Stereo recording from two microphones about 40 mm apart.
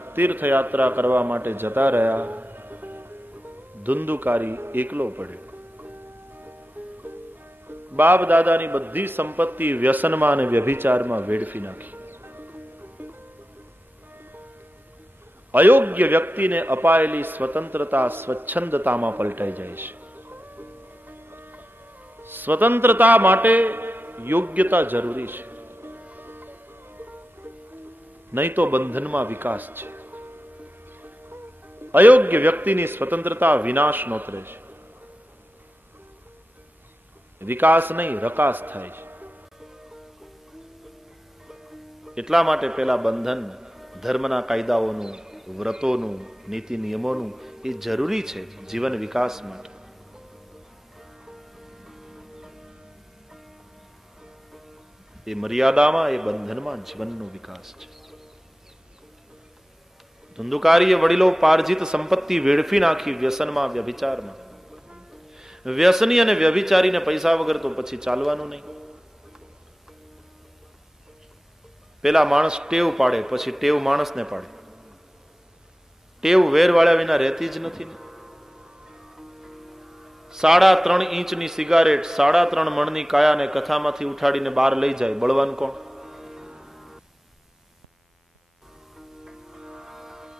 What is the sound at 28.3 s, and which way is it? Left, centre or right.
A man's voice, right.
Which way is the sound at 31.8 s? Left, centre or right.
Right.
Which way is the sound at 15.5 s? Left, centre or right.
Right.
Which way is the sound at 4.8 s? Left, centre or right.
Right.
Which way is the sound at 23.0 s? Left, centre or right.
Right.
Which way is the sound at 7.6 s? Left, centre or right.
Right.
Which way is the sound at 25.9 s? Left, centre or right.
Right.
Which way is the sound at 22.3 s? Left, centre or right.
Right.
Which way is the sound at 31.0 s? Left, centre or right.
Right.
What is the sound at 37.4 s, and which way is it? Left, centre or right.
A man's voice, right.